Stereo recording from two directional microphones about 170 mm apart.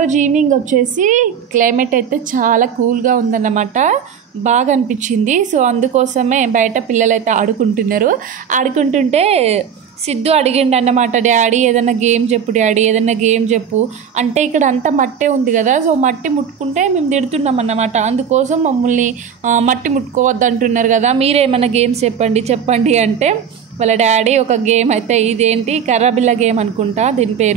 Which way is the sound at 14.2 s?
45° right (ahead or behind).